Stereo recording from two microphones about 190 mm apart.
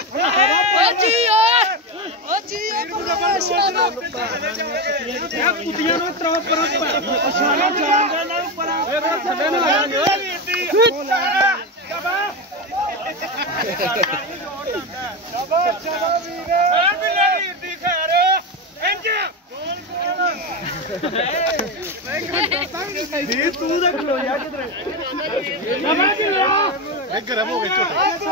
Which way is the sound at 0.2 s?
35° right (ahead or behind).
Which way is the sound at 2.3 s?
50° right (ahead or behind).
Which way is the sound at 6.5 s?
65° right (ahead or behind).